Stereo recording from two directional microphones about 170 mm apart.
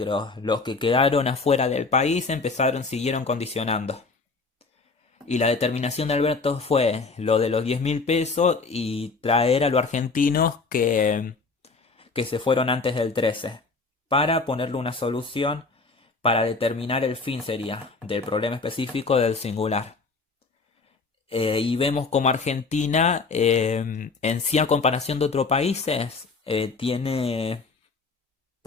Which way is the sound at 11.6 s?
35° left (ahead or behind).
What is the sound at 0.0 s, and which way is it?
Speech, 30° left (ahead or behind).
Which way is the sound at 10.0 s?
50° left (ahead or behind).